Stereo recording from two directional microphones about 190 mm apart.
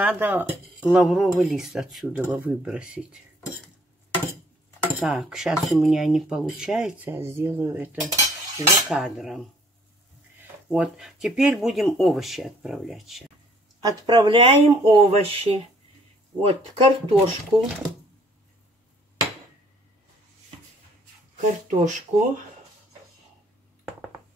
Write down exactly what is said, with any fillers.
Надо лавровый лист отсюда выбросить. Так, сейчас у меня не получается, я сделаю это за кадром. Вот, теперь будем овощи отправлять сейчас. Отправляем овощи. Вот, картошку. Картошку.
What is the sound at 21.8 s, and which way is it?
Speech, 40° right (ahead or behind).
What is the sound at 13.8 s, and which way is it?
Speech, 20° right (ahead or behind).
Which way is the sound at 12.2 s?
Centre (ahead or behind).